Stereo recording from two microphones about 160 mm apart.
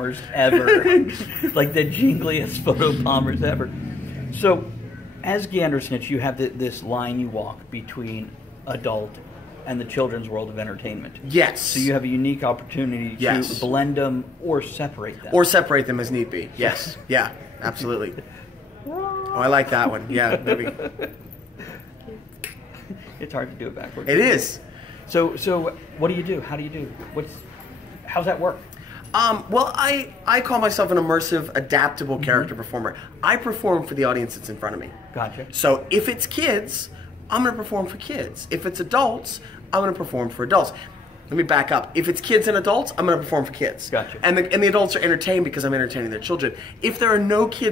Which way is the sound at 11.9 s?
15° left (ahead or behind).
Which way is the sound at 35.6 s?
30° right (ahead or behind).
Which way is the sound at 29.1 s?
25° right (ahead or behind).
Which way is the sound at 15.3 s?
30° right (ahead or behind).